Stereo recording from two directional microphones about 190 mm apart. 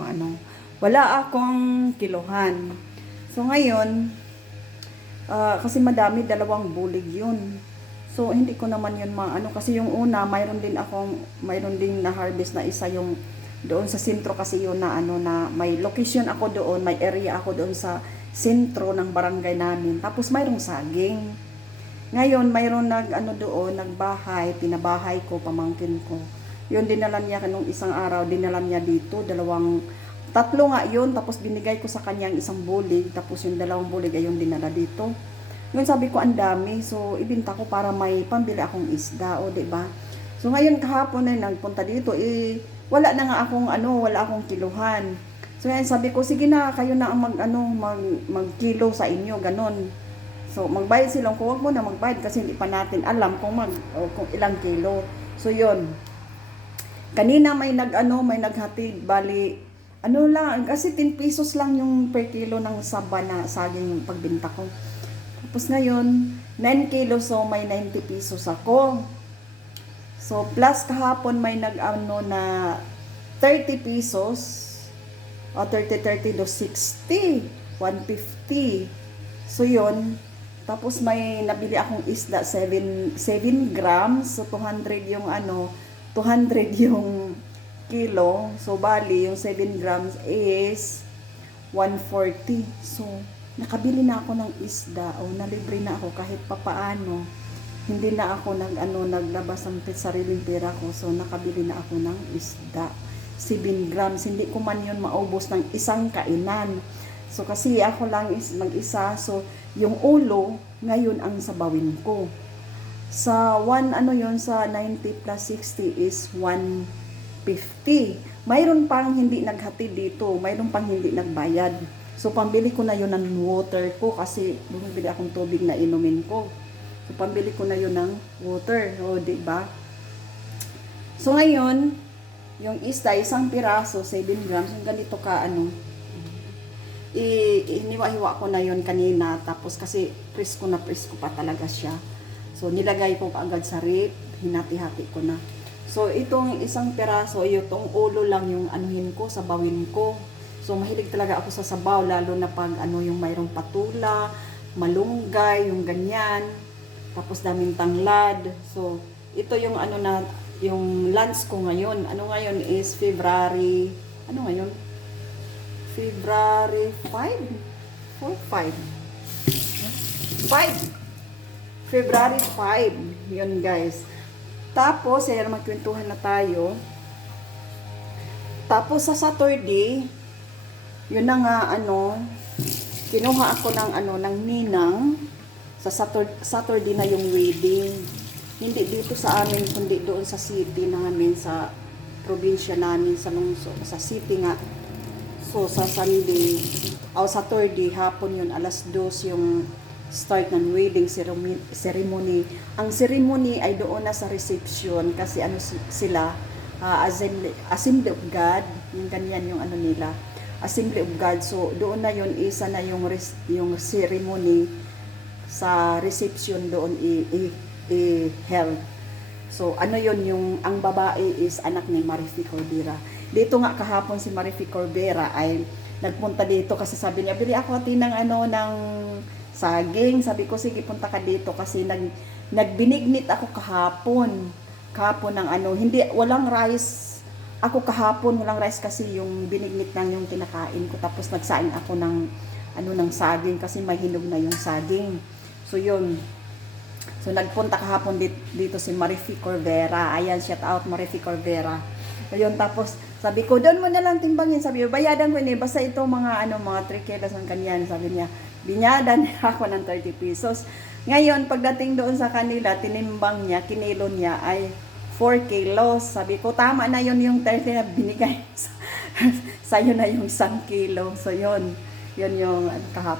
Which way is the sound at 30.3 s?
15° right (ahead or behind).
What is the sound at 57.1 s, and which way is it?
A woman's voice, 10° right (ahead or behind).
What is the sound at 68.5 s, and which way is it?
A woman's voice, 15° right (ahead or behind).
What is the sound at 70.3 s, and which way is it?
A woman's voice, 15° right (ahead or behind).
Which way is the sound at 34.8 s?
10° right (ahead or behind).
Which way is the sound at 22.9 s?
15° right (ahead or behind).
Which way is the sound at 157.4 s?
25° right (ahead or behind).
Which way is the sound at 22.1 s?
15° right (ahead or behind).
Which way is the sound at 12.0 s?
10° right (ahead or behind).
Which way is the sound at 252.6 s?
10° right (ahead or behind).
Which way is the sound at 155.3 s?
15° right (ahead or behind).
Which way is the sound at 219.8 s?
15° right (ahead or behind).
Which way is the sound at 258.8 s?
15° right (ahead or behind).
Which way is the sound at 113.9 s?
15° right (ahead or behind).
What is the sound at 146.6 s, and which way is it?
A woman's voice, 25° right (ahead or behind).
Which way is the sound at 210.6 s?
15° right (ahead or behind).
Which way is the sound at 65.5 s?
15° right (ahead or behind).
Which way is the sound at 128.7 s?
15° right (ahead or behind).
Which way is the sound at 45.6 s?
15° right (ahead or behind).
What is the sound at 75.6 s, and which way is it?
A woman's voice, 15° right (ahead or behind).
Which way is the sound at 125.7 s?
20° right (ahead or behind).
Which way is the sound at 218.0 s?
15° right (ahead or behind).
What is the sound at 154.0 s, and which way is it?
A woman's voice, 20° right (ahead or behind).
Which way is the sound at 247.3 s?
20° right (ahead or behind).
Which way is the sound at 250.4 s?
10° right (ahead or behind).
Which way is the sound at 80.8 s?
5° right (ahead or behind).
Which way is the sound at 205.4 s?
15° right (ahead or behind).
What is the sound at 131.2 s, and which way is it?
A woman's voice, 20° right (ahead or behind).